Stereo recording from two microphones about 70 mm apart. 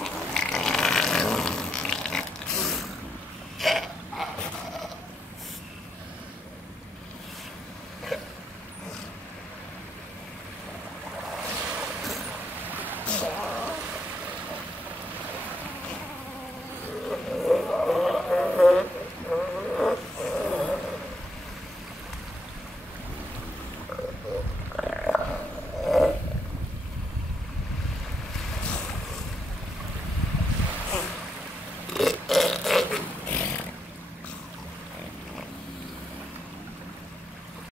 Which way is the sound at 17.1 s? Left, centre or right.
Centre.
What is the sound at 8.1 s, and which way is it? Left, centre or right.
Vehicle, centre.